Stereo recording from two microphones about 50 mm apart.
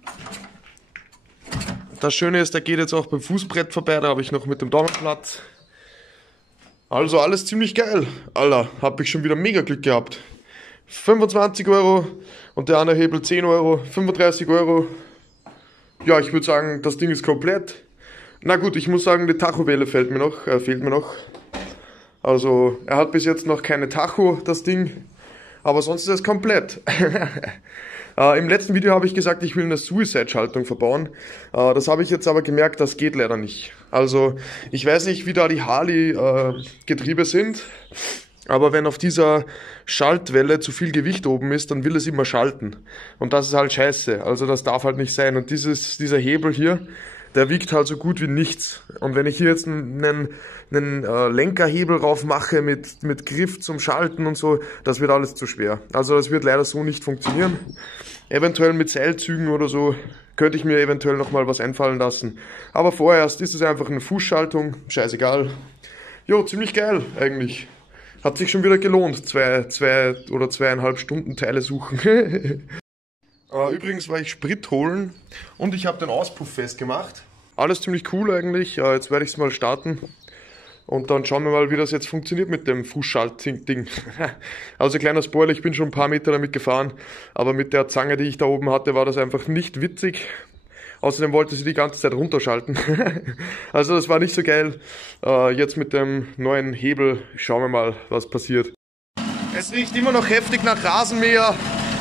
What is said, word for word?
Das Schöne ist, der geht jetzt auch beim Fußbrett vorbei, da habe ich noch mit dem Dornenblatt. Also alles ziemlich geil. Alter, habe ich schon wieder mega Glück gehabt. fünfundzwanzig Euro und der andere Hebel zehn Euro, fünfunddreißig Euro. Ja, ich würde sagen, das Ding ist komplett. Na gut, ich muss sagen, die Tachowelle fehlt mir noch, äh, fehlt mir noch. Also, er hat bis jetzt noch keine Tacho, das Ding. Aber sonst ist es komplett. äh, Im letzten Video habe ich gesagt, ich will eine Suicide-Schaltung verbauen. Äh, das habe ich jetzt aber gemerkt, das geht leider nicht. Also, ich weiß nicht, wie da die Harley-Getriebe äh, sind. Aber wenn auf dieser Schaltwelle zu viel Gewicht oben ist, dann will es immer schalten. Und das ist halt scheiße. Also das darf halt nicht sein. Und dieses, dieser Hebel hier, der wiegt halt so gut wie nichts. Und wenn ich hier jetzt einen, einen äh, Lenkerhebel drauf mache mit, mit Griff zum Schalten und so, das wird alles zu schwer. Also das wird leider so nicht funktionieren. Eventuell mit Seilzügen oder so könnte ich mir eventuell nochmal was einfallen lassen. Aber vorerst ist es einfach eine Fußschaltung. Scheißegal. Jo, ziemlich geil eigentlich. Hat sich schon wieder gelohnt, zwei, zwei oder zweieinhalb Stunden Teile suchen. äh, übrigens war ich Sprit holen und ich habe den Auspuff festgemacht. Alles ziemlich cool eigentlich. Äh, jetzt werde ich es mal starten und dann schauen wir mal, wie das jetzt funktioniert mit dem Fußschalt-Ding. Also kleiner Spoiler, ich bin schon ein paar Meter damit gefahren, aber mit der Zange, die ich da oben hatte, war das einfach nicht witzig. Außerdem wollte sie die ganze Zeit runterschalten. Also das war nicht so geil. Äh, jetzt mit dem neuen Hebel schauen wir mal, was passiert. Es riecht immer noch heftig nach Rasenmäher.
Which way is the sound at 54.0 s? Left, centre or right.
Left.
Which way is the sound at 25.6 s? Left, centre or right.
Left.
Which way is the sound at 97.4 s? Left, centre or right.
Left.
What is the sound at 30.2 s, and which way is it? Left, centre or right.
A man's voice, left.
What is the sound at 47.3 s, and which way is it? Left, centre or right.
Speech, left.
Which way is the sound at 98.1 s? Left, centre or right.
Left.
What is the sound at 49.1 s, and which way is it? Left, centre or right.
A man's voice, left.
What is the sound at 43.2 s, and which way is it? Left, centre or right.
Speech, left.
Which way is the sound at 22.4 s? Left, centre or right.
Left.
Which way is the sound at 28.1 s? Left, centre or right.
Left.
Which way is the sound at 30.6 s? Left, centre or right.
Left.